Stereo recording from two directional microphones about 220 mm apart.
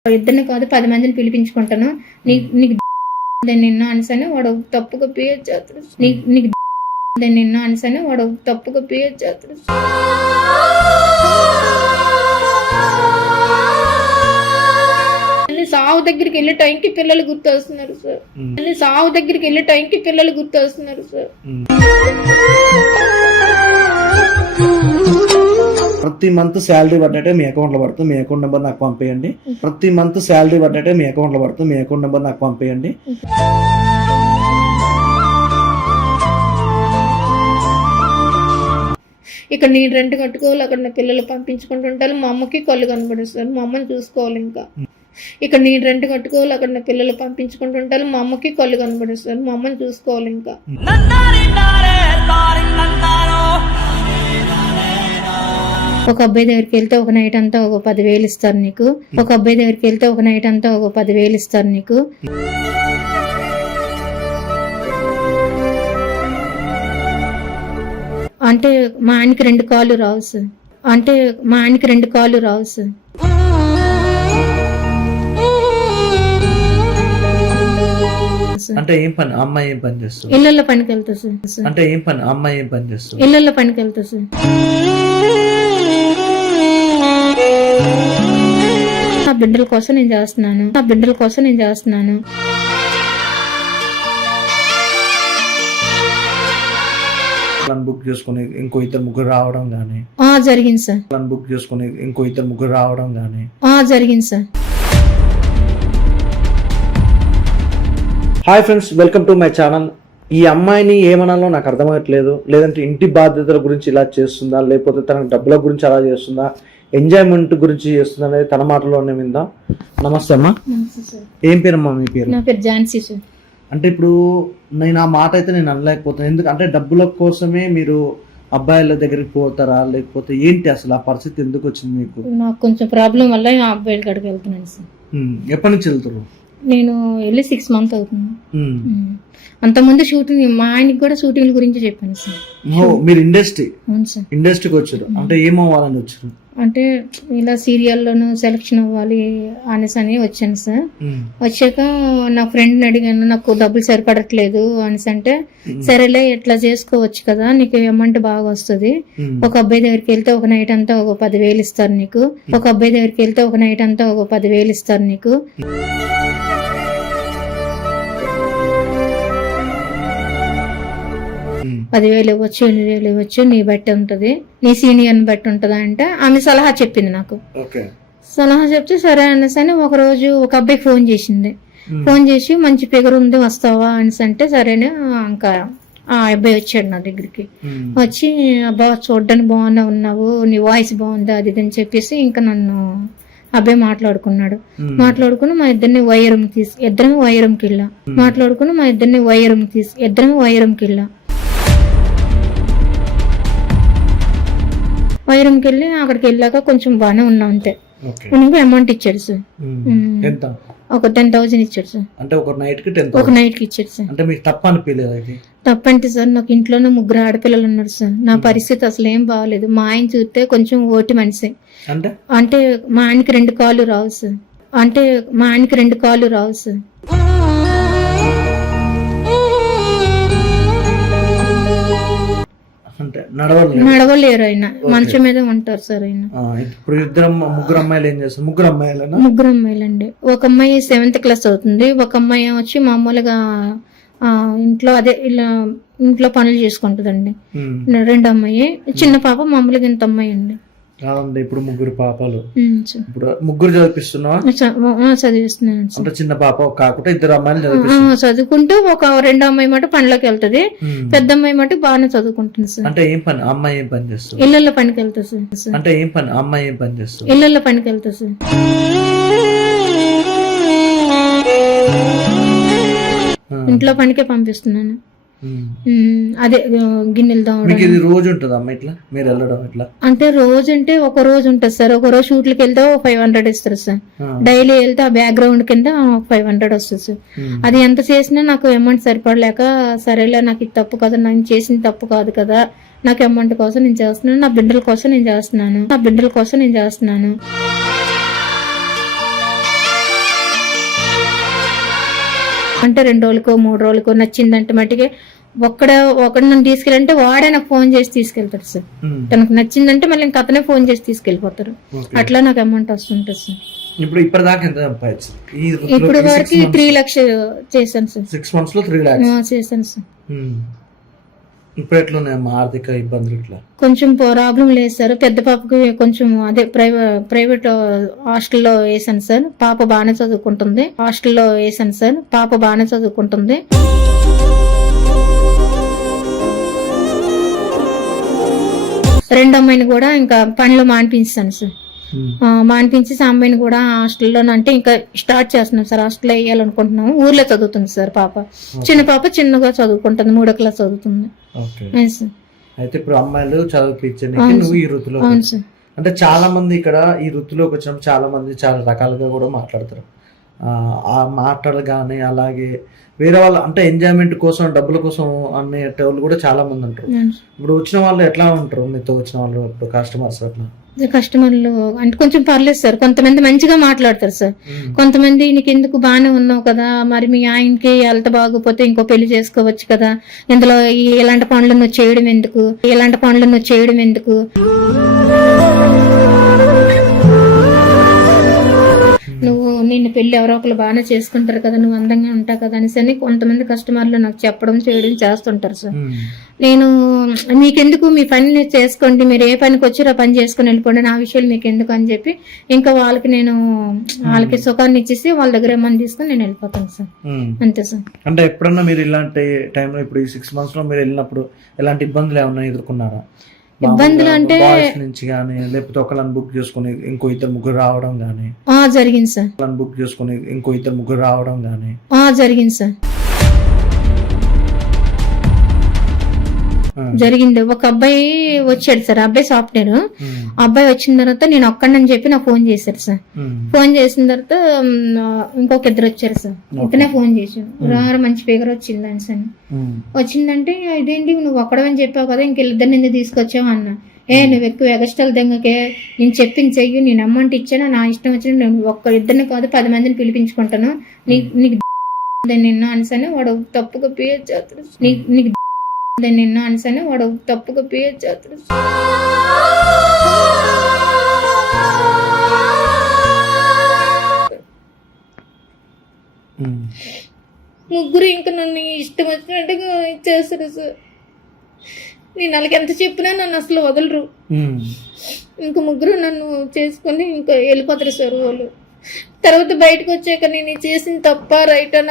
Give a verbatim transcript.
ఇద్దరిని కాదు పది మందిని పిలిపించుకుంటాను, నీకు నీకు నిన్ను అనిసని వాడు తప్పుగా పేరు చేస్తాడు, నీకు నీకు నిన్ను అనిసని వాడు తప్పుగా పేరు చేస్తాడు. సావు దగ్గరికి వెళ్ళే టైంకి పిల్లలు గుర్తు వస్తున్నారు సార్, సావు దగ్గరికి వెళ్ళే టైంకి పిల్లలు గుర్తు వస్తున్నారు సార్. ప్రతి మంత్ శాలరీ పడ్డట్టే మీ అకౌంట్ లో పడుతుంది, మీ అకౌంట్ నెంబర్ నాకు పంపేయండి. ప్రతి మంత్ శాలరీ పడ్డట్టే మీ అకౌంట్ లో పడుతుంది, మీ అకౌంట్ నెంబర్ నాకు పంపేయండి. ఇక్కడ నేను రెంట్ కట్టుకోవాలి, అక్కడ నా పిల్లలు పంపించుకుంటుంటారు. మా అమ్మకి కళ్ళు కనబడుతుంది, మా అమ్మని చూసుకోవాలి. ఇంకా ఇక్కడ నేను రెంట్ కట్టుకోవాలి, అక్కడ నా పిల్లలు పంపించుకుంటుంటారు. మా అమ్మకి కళ్ళు కనబడుతుంది, మా అమ్మని చూసుకోవాలి. ఇంకా ఒక అబ్బాయి దగ్గరికి వెళ్తే ఒక నైట్ అంతా ఒక పదివేలు ఇస్తారు నీకు, ఒక అబ్బాయి దగ్గరికి వెళ్తే ఒక నైట్ అంతా ఒక పదివేలు ఇస్తారు నీకు. అంటే మా ఆయనకి రెండు కాళ్ళు రావు సార్, అంటే మా ఆయనకి రెండు కాళ్ళు రావు సార్. అంటే ఏం పని అమ్మాయి ఏం పని చేస్తుంది? ఇళ్ళల్లో పనికి వెళ్తా సార్. అంటే ఏం పని అమ్మాయి ఏం పని చేస్తుంది? ఇళ్ళల్లో పనికి వెళ్తా సార్. నా బిడ్డల కోసం నేను చేస్తున్నాను, నా బిడ్డల కోసం నేను చేస్తున్నాను. బుక్ చేసుకుని ఇంకో ఇద్దరు ముగ్గురు రావడం గానీ జరిగింది సార్. బుక్ చేసుకుని ఇంకో ఇద్దరు ముగ్గురు రావడం గానీ జరిగింది sir. Hi friends, welcome to my channel. ఈ అమ్మాయిని ఏమనాలో నాకు అర్థమవట్లేదు. లేదంటే ఇంటి బాధ్యతల గురించి ఇలా చేస్తుందా, లేకపోతే తన డబ్బుల గురించి అలా చేస్తుందా, ఎంజాయ్మెంట్ గురించి చేస్తుందా అనేది తన మాటలోనే విందాం. నమస్తే అమ్మా. ఏం పేరమ్మా మీ పేరు? నా పేరు ఝాన్సీ సార్. అంటే ఇప్పుడు నేను ఆ మాట అయితే నేను అనలేకపోతాను, ఎందుకంటే డబ్బుల కోసమే మీరు అబ్బాయిల దగ్గరికి పోతారా, లేకపోతే ఏంటి అసలు ఆ పరిస్థితి ఎందుకు వచ్చింది మీకు? నాకు కొంచెం ప్రాబ్లం వల్ల అబ్బాయిల కాడికి వెళ్తున్నాను సార్. ఎప్పటి నుంచి వెళ్తారు? నేను వెళ్ళి సిక్స్ మంత్ అవుతుంది. అంతకుముందు షూటింగ్, మా ఆయనకి కూడా షూటింగ్ గురించి చెప్పాను సార్. మీరు ఇండస్ట్రీ ఇండస్ట్రీకి వచ్చారు అంటే ఏమవ్వాలని వచ్చారు? అంటే ఇలా సీరియల్లోనూ సెలెక్షన్ అవ్వాలి అనేసి అని వచ్చాను సార్. వచ్చాక నా ఫ్రెండ్ని అడిగాను, నాకు డబ్బులు సరిపడట్లేదు అనేసి అంటే, సరేలే ఎట్లా చేసుకోవచ్చు కదా, నీకు అమౌంట్ బాగా వస్తుంది. ఒక అబ్బాయి దగ్గరికి వెళ్తే ఒక నైట్ అంతా ఒక పదివేలు ఇస్తారు నీకు, ఒక అబ్బాయి దగ్గరికి వెళ్తే ఒక నైట్ అంతా ఒక పదివేలు ఇస్తారు నీకు. పదివేలు ఇవ్వచ్చు, ఎనిమిది వేలు ఇవ్వచ్చు, నీ బట్టి ఉంటది, నీ సీనియర్ని బట్టి ఉంటదా అంటే ఆమె సలహా చెప్పింది నాకు. సలహా చెప్తే సరే అనేసి అని ఒక రోజు ఒక అబ్బాయి ఫోన్ చేసింది. ఫోన్ చేసి మంచి ఫిగర్ ఉంది వస్తావా అనేసి అంటే సరేనే. ఇంకా ఆ అబ్బాయి వచ్చాడు నా దగ్గరికి. వచ్చి అబ్బా చూడ్డానికి బాగున్నా ఉన్నావు, నీ వాయిస్ బాగుందా అది అని చెప్పేసి ఇంకా నన్ను అబ్బాయి మాట్లాడుకున్నాడు. మాట్లాడుకుని మా ఇద్దరిని వైరం తీసు ఇద్దరం వైరంకి వెళ్ళా మాట్లాడుకుని మా ఇద్దరిని వైరం తీసు ఇద్దరం వైరంకి వెళ్ళా వైరంకి వెళ్ళి అక్కడికి వెళ్ళాక కొంచెం బాగానే ఉన్నా అంతే. అమౌంట్ ఇచ్చాడు సార్, ఒక టెన్ థౌసండ్ ఇచ్చాడు సార్. అంటే ఒక నైట్ కి ఒక నైట్ కి ఇచ్చాడు సార్. అంటే మీకు తప్ప అనిపించలేదు? తప్పంటే సార్ నాకు ఇంట్లోనే ముగ్గురు ఆడపిల్లలు ఉన్నారు సార్. నా పరిస్థితి అసలు ఏం బాగాలేదు. మా ఆయన చూస్తే కొంచెం ఓటి మనిషి, అంటే మా ఆయనకి రెండు కాళ్ళు రావు సార్, అంటే మా ఆయనకి రెండు కాళ్ళు రావు సార్. నడవలేరు, ఆయన మంచం మీద ఉంటారు సార్. ఆయన ఇప్పుడు ఇద్దరు ముగ్గురు అమ్మాయిలు ఏం చేస్తారు? ముగ్గురు అమ్మాయిలు ముగ్గురు అమ్మాయిలండి. ఒక అమ్మాయి సెవెంత్ క్లాస్ అవుతుంది, ఒక అమ్మాయి వచ్చి మామూలుగా ఇంట్లో అదే ఇలా ఇంట్లో పనులు చేసుకుంటుందండి. రెండు అమ్మాయి, చిన్న పాప మామూలుగా ఇంత అమ్మాయి అండి. ఇప్పుడు ముగ్గురు పాపలు, ఇప్పుడు ముగ్గురు చదివిస్తున్నావా? చదివిస్తున్నాను. అంటే చిన్న పాప కాకుండా ఇద్దరు అమ్మాయిలు చదువుకుంటూ ఒక రెండో అమ్మాయి మాట పనిలోకి వెళ్తుంది, పెద్ద అమ్మాయి మాట బాగానే చదువుకుంటుంది సార్. అంటే ఏం పని అమ్మాయి ఏం పని చేస్తుంది? ఇళ్లలో పనికి వెళ్తా సార్. అంటే ఏం పని అమ్మాయి ఏం పని చేస్తుంది? ఇళ్లలో పనికి వెళ్తా సార్. ఇంట్లో పనికే పంపిస్తున్నాను. అదే గిన్నెలు తోమడం రోజు ఉంటది అమ్మ ఇట్లా మీరు వెళ్ళడం ఇట్లా? అంటే రోజు అంటే ఒక రోజు ఉంటది సార్. ఒక రోజు షూట్లకి వెళ్తే ఫైవ్ హండ్రెడ్ ఇస్తారు సార్. డైలీ వెళ్తే ఆ బ్యాక్గ్రౌండ్ కింద ఫైవ్ హండ్రెడ్ వస్తుంది సార్. అది ఎంత చేసినా నాకు అమౌంట్ సరిపడలేక సరేలే నాకు ఇది తప్పు కదా, నేను చేసింది తప్పు కాదు కదా, నాకు అమౌంట్ కోసం నేను చేస్తున్నాను, నా బిడ్డల కోసం నేను చేస్తున్నాను, నా బిడ్డల కోసం నేను చేస్తున్నాను. అంటే రెండు రోజులకో మూడు రోజులకో నచ్చిందంటే మట్టికి ఒక్కడ ఒకటి నన్ను తీసుకెళ్ళంటే వాడే నాకు ఫోన్ చేసి తీసుకెళ్తాడు సార్. తనకు నచ్చిందంటే మళ్ళీ ఇంకా అతనే ఫోన్ చేసి తీసుకెళ్లిపోతారు. అట్లా నాకు అమౌంట్ వస్తుంటది సార్. ఇప్పుడు ఇప్పటిదాకా ఎంత సంపాదించారు? ఇప్పుడు వరకు త్రీ లక్షలు చేశాను సార్. సిక్స్ మంత్స్ లో త్రీ లాక్స్ చేశాను సార్. ఇప్పుడు ఎట్లున్నాయమ్మా ఆర్థిక ఇబ్బందులు? ఇట్లా కొంచెం ప్రాబ్లం లేదు సార్. పెద్ద పాపకి కొంచెం అదే ప్రైవేట్ ప్రైవేట్ హాస్టల్లో వేసాను సార్. పాప బాగానే చదువుకుంటుంది. హాస్టల్లో వేసాను సార్. పాప బాగానే చదువుకుంటుంది. రెండో అమ్మాయిని కూడా ఇంకా పనిలో మానిపించాను సార్. మానిపించి ఆ అమ్మాయిని కూడా హాస్టల్లో అంటే ఇంకా స్టార్ట్ చేస్తున్నాం సార్. హాస్టల్లో వేయాలనుకుంటున్నాము. ఊర్లో చదువుతుంది సార్ పాప. చిన్న పాప చిన్నగా చదువుకుంటుంది, మూడో క్లాస్ చదువుతుంది. అయితే ఇప్పుడు అమ్మాయిలు చదివించడానికి నువ్వు ఈ వృత్తిలో, అంటే చాలా మంది ఇక్కడ ఈ వృత్తిలోకి వచ్చినప్పుడు చాలా మంది చాలా రకాలుగా కూడా మాట్లాడతారు. ఆ మాటలు కానీ అలాగే వేరే వాళ్ళు అంటే ఎంజాయ్మెంట్ కోసం డబ్బుల కోసం అనేటోళ్ళు కూడా చాలా మంది ఉంటారు. ఇప్పుడు వచ్చిన వాళ్ళు ఎట్లా ఉంటారు మీతో వచ్చిన వాళ్ళు ఇప్పుడు కస్టమర్స్? అట్లా కస్టమర్లు అంటే కొంచెం పర్లేదు సార్. కొంతమంది మంచిగా మాట్లాడతారు సార్. కొంతమంది నీకు ఎందుకు బాగానే ఉన్నావు కదా, మరి మీ ఆయనకి హెల్త్ బాగోపోతే ఇంకో పెళ్లి చేసుకోవచ్చు కదా, ఇందులో ఇలాంటి పనులు నువ్వు చేయడం ఎందుకు, ఇలాంటి పనులు నువ్వు చేయడం ఎందుకు, నువ్వు నిన్ను పెళ్లి ఎవరో ఒకరు బాగానే చేసుకుంటారు కదా, నువ్వు అందంగా ఉంటావు కదా అనేసి అని కొంతమంది కస్టమర్లు నాకు చెప్పడం చేయడం చేస్తుంటారు సార్. నేను మీకెందుకు, మీ పని చేసుకోండి, మీరు ఏ పనికి వచ్చి ఆ పని చేసుకుని వెళ్ళిపోండి, నా విషయాలు మీకు ఎందుకు అని చెప్పి ఇంకా వాళ్ళకి నేను వాళ్ళకి సుఖాన్ని ఇచ్చేసి వాళ్ళ దగ్గర ఏమని తీసుకుని నేను వెళ్ళిపోతాను సార్. అంతే సార్. అంటే ఎప్పుడన్నా మీరు ఇలాంటి టైంలో ఇప్పుడు ఈ సిక్స్ మంత్స్ లో మీరు వెళ్ళినప్పుడు ఎలాంటి ఇబ్బందులు ఏమన్నా ఎదుర్కొన్నారా? ఇబ్బందులు అంటే నుంచి గానీ లేకపోతే ఒకళ్ళని బుక్ చేసుకుని ఇంకో ఇద్దరు ముగ్గురు రావడం గానీ జరిగింది సార్. బుక్ చేసుకుని ఇంకో ఇద్దరు ముగ్గురు రావడం గానీ జరిగింది సార్. జరిగింది. ఒక అబ్బాయి వచ్చాడు సార్. అబ్బాయి సాఫ్ట్వేర్. అబ్బాయి వచ్చిన తర్వాత నేను ఒక్కడని చెప్పి నాకు ఫోన్ చేశారు సార్. ఫోన్ చేసిన తర్వాత ఇంకొక ఇద్దరు వచ్చారు సార్. ఇతనే ఫోన్ చేశాడు, రారు మంచి ఫిగర్ వచ్చిందని సార్. వచ్చిందంటే ఇదేంటి నువ్వు ఒక్కడమని చెప్పావు కదా, ఇంకెళ్ళిద్దరిని ఎందుకు తీసుకొచ్చావు అన్నా. ఏ నువ్వు ఎక్కువ ఎగస్టాల్ దెంగకే, నేను చెప్పింది చెయ్యి, నేను అమౌంట్ ఇచ్చాను, నా ఇష్టం వచ్చిన నేను ఒక్క ఇద్దరిని కాదు పది మందిని పిలిపించుకుంటాను, నీకు నీకు నిన్ను అనిసని వాడు తప్పుగా పేరు చేస్తాడు, నీకు నిన్ను అనిసని వాడు తప్పుగా పేరు చేస్తాడు. ముగ్గురు ఇంకా నన్ను ఇష్టం వచ్చినట్టుగా ఇచ్చేస్తారు సార్. నేను వాళ్ళకి ఎంత చెప్పినా నన్ను అసలు వదలరు. ఇంకా ముగ్గురు నన్ను చేసుకుని ఇంకా వెళ్ళిపోతారు సార్ వాళ్ళు. తర్వాత బయటకు వచ్చాక నేను చేసిన తప్ప రైట్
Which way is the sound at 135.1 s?
45° left (ahead or behind).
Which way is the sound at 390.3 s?
45° left (ahead or behind).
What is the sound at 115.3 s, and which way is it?
A man's voice, centre (ahead or behind).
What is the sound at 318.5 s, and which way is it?
Speech, 45° right (ahead or behind).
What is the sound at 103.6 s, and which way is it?
A woman's voice, 45° left (ahead or behind).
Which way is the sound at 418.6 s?
45° left (ahead or behind).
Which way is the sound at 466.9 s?
35° left (ahead or behind).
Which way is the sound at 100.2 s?
45° left (ahead or behind).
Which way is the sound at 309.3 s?
45° left (ahead or behind).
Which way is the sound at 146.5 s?
40° left (ahead or behind).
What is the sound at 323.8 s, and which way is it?
Speech, 50° left (ahead or behind).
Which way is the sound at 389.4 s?
45° left (ahead or behind).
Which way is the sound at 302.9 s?
50° left (ahead or behind).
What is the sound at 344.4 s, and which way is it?
Speech, 50° left (ahead or behind).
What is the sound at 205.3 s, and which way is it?
A woman's voice, 50° left (ahead or behind).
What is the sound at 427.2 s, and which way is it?
A woman's voice, 45° left (ahead or behind).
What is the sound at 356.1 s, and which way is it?
Speech, 50° right (ahead or behind).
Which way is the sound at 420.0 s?
45° right (ahead or behind).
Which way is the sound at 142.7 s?
40° right (ahead or behind).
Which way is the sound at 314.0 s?
50° right (ahead or behind).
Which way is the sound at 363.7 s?
50° right (ahead or behind).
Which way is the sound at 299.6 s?
Centre (ahead or behind).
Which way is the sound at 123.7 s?
40° left (ahead or behind).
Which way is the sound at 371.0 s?
45° left (ahead or behind).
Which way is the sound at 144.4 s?
40° right (ahead or behind).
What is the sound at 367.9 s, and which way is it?
Speech, 50° right (ahead or behind).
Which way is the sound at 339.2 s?
50° left (ahead or behind).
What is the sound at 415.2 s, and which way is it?
Speech, 45° right (ahead or behind).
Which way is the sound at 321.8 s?
50° right (ahead or behind).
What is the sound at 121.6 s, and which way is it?
Speech, 5° left (ahead or behind).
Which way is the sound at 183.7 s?
50° left (ahead or behind).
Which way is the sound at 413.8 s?
45° left (ahead or behind).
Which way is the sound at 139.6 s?
40° left (ahead or behind).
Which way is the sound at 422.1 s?
45° left (ahead or behind).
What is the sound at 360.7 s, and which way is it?
Speech, 45° right (ahead or behind).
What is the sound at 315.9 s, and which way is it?
A woman's voice, 45° left (ahead or behind).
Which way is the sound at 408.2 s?
40° right (ahead or behind).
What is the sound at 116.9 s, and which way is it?
A man's voice, centre (ahead or behind).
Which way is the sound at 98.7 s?
45° right (ahead or behind).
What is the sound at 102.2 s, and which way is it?
Speech, 45° right (ahead or behind).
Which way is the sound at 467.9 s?
35° left (ahead or behind).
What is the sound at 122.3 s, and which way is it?
Speech, 10° right (ahead or behind).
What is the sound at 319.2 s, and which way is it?
A woman's voice, 50° left (ahead or behind).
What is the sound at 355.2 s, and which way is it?
Speech, 45° left (ahead or behind).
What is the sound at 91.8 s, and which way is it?
A woman's voice, 45° left (ahead or behind).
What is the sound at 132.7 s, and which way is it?
Speech, 25° right (ahead or behind).